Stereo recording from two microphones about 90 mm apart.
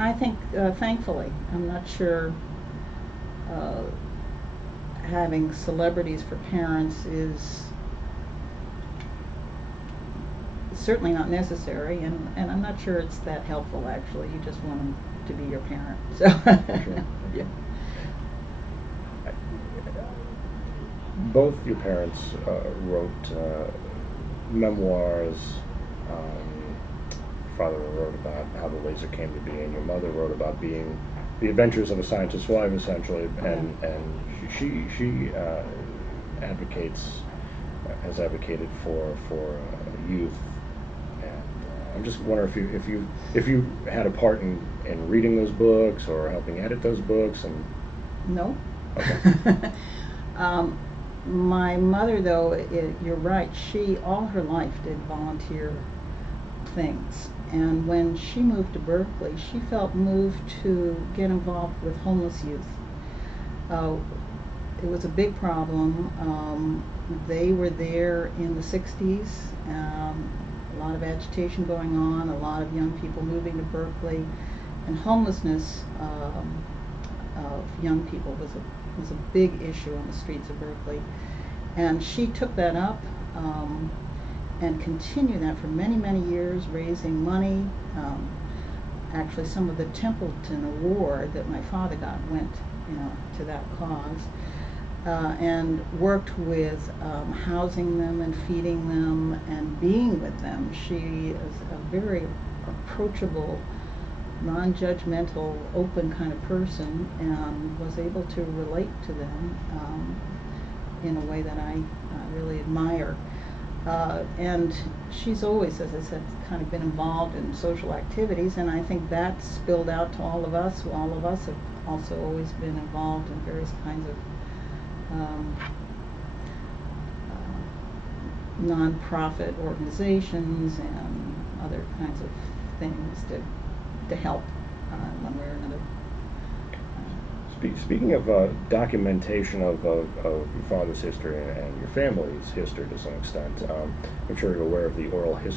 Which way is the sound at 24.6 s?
20° left (ahead or behind).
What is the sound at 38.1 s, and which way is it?
Speech, 20° left (ahead or behind).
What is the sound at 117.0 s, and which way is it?
A woman's voice, 10° right (ahead or behind).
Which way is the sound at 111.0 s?
10° right (ahead or behind).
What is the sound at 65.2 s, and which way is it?
Speech, 5° right (ahead or behind).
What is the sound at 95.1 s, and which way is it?
Speech, 10° right (ahead or behind).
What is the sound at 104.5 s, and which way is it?
A woman's voice, 10° right (ahead or behind).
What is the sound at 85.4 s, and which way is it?
Speech, 10° right (ahead or behind).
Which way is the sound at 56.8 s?
10° right (ahead or behind).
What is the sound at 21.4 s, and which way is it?
Speech, 20° left (ahead or behind).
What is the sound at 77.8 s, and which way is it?
Speech, 10° right (ahead or behind).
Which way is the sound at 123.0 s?
10° right (ahead or behind).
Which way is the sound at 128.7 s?
10° right (ahead or behind).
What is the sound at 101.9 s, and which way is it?
Speech, 15° right (ahead or behind).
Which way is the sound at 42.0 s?
20° left (ahead or behind).